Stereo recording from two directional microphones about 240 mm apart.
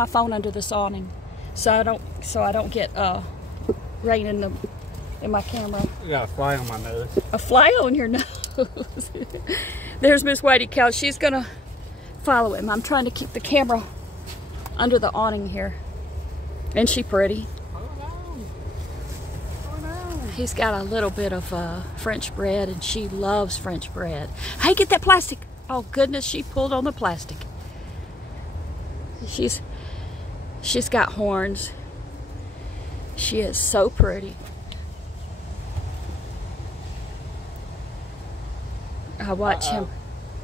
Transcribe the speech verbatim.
my phone under this awning, so I don't so I don't get uh, rain in the in my camera. I got a fly on my nose. A fly on your nose. There's Miss Whitey Cow. She's gonna follow him. I'm trying to keep the camera under the awning here. Isn't she pretty? Oh, no. Oh, no. He's got a little bit of uh, French bread, and she loves French bread. Hey, get that plastic. Oh goodness, she pulled on the plastic. She's she's got horns. She is so pretty. I watch Uh-oh. him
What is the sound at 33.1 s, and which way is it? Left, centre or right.
Speech, centre.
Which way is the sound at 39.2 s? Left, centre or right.
Centre.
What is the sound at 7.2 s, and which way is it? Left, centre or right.
Speech, left.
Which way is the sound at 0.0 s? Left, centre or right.
Centre.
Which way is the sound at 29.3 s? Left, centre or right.
Centre.